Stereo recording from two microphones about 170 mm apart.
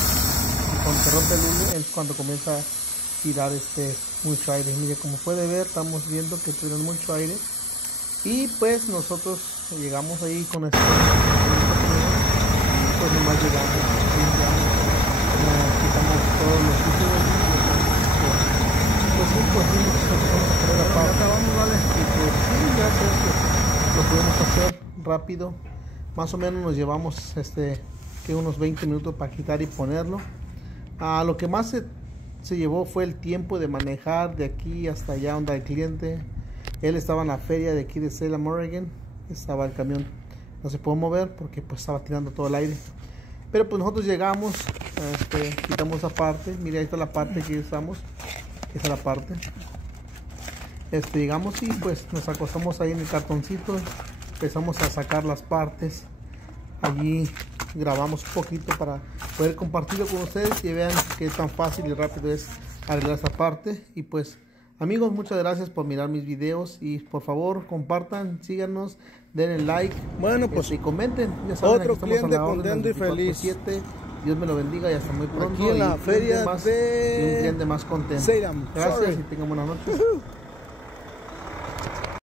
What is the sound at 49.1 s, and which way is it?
Speech, 5° right (ahead or behind).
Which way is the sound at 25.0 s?
5° right (ahead or behind).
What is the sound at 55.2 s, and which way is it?
Speech, 10° right (ahead or behind).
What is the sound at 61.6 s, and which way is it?
Speech, 15° right (ahead or behind).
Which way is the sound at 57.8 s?
15° right (ahead or behind).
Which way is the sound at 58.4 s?
Centre (ahead or behind).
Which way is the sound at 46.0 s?
5° right (ahead or behind).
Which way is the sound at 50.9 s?
5° right (ahead or behind).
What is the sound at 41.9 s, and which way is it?
Speech, 10° right (ahead or behind).